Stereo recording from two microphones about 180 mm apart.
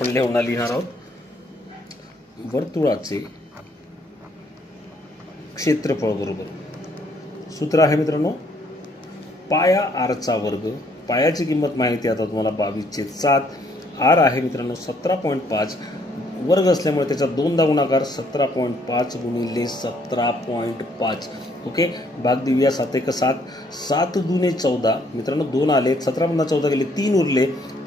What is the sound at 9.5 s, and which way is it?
A man's voice, 20° left (ahead or behind).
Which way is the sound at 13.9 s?
20° left (ahead or behind).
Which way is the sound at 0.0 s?
15° left (ahead or behind).